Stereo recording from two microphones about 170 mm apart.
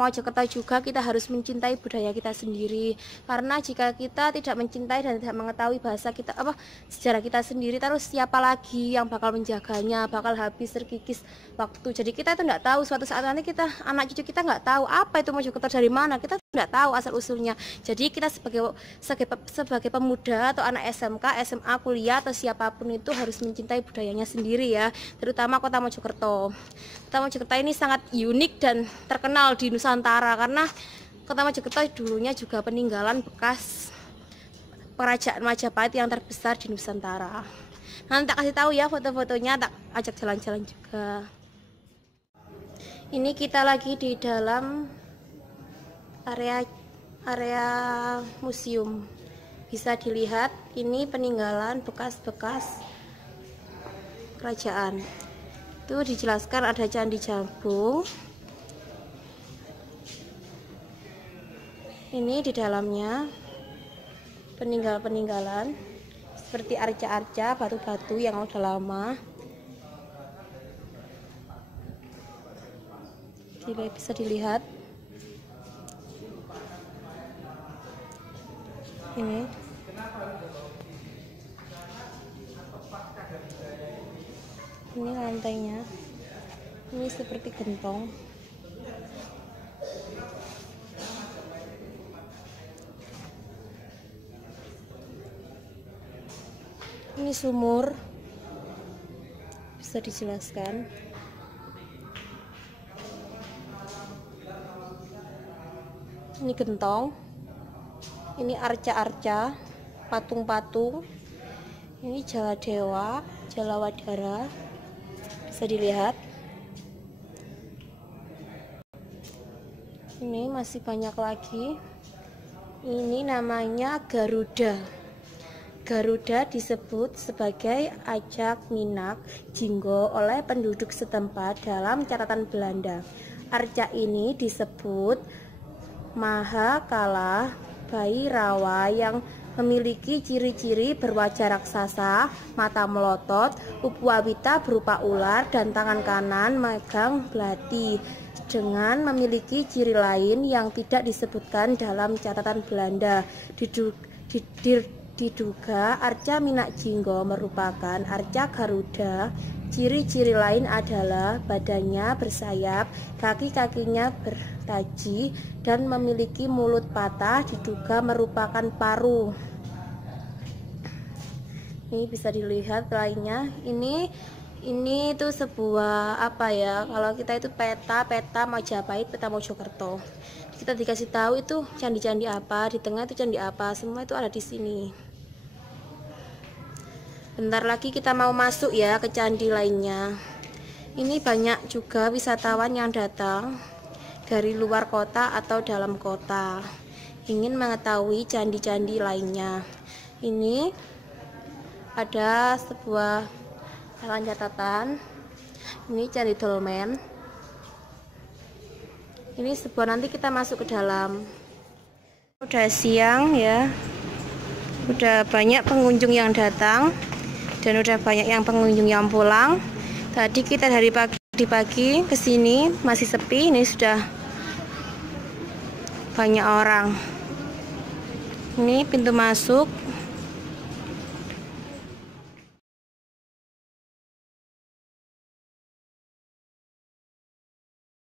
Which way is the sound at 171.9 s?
10° left (ahead or behind).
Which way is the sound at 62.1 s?
5° left (ahead or behind).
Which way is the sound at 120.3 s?
5° left (ahead or behind).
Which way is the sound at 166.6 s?
15° left (ahead or behind).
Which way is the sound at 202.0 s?
5° left (ahead or behind).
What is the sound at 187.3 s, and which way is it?
A woman's voice, centre (ahead or behind).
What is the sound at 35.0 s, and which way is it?
A woman's voice, centre (ahead or behind).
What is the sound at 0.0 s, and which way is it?
A woman's voice, centre (ahead or behind).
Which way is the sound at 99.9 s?
Centre (ahead or behind).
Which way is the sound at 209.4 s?
5° left (ahead or behind).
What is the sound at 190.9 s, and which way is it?
A woman's voice, centre (ahead or behind).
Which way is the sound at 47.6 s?
Centre (ahead or behind).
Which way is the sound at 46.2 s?
Centre (ahead or behind).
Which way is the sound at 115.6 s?
Centre (ahead or behind).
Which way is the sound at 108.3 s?
5° right (ahead or behind).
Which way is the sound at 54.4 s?
5° left (ahead or behind).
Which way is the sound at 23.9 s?
5° left (ahead or behind).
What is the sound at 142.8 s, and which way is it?
A woman's voice, 15° left (ahead or behind).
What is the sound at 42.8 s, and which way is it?
A woman's voice, 5° left (ahead or behind).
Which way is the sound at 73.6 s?
5° right (ahead or behind).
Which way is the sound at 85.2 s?
Centre (ahead or behind).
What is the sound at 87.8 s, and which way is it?
A woman's voice, 5° left (ahead or behind).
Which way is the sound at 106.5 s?
5° right (ahead or behind).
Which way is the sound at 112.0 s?
Centre (ahead or behind).